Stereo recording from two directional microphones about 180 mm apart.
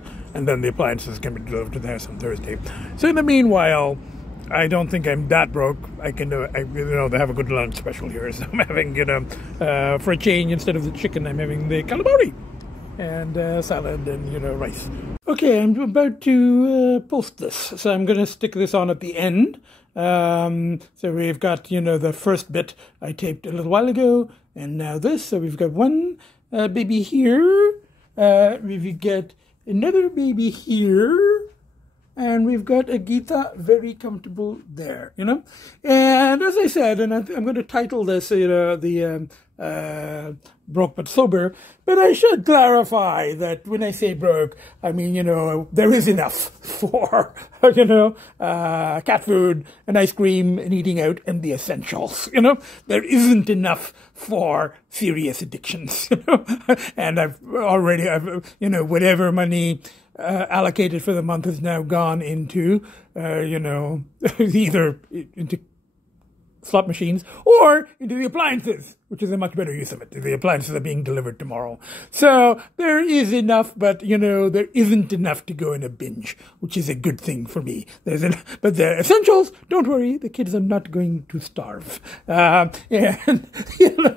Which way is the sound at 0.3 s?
5° left (ahead or behind).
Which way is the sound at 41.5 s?
10° right (ahead or behind).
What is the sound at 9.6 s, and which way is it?
Speech, centre (ahead or behind).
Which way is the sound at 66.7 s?
5° right (ahead or behind).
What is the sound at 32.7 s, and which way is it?
Speech, 5° left (ahead or behind).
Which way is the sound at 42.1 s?
10° right (ahead or behind).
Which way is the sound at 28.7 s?
Centre (ahead or behind).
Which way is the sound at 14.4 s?
10° left (ahead or behind).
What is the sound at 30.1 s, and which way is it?
A woman's voice, 20° left (ahead or behind).